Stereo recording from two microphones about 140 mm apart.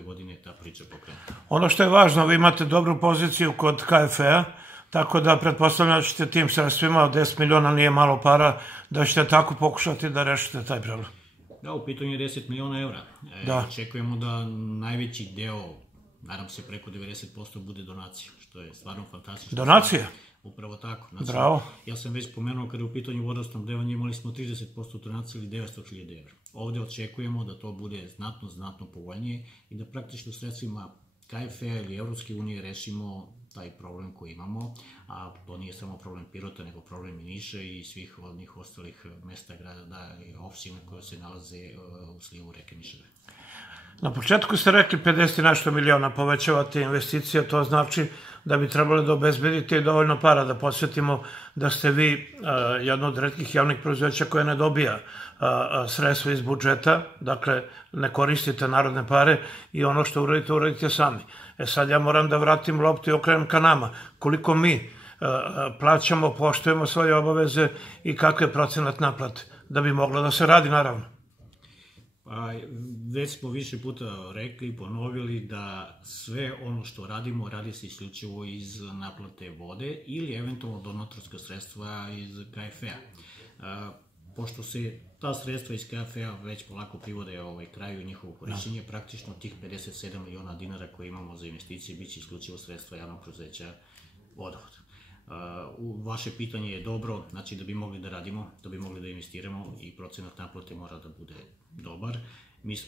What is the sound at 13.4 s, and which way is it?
A man's voice, 15° right (ahead or behind).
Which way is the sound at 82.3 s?
10° left (ahead or behind).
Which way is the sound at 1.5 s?
10° right (ahead or behind).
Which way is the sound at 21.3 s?
15° right (ahead or behind).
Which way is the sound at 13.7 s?
5° left (ahead or behind).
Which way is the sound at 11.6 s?
5° left (ahead or behind).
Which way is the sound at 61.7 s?
5° left (ahead or behind).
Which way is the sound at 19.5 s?
15° right (ahead or behind).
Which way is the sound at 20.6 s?
5° left (ahead or behind).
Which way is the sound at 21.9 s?
5° left (ahead or behind).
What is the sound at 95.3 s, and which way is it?
Speech, 5° left (ahead or behind).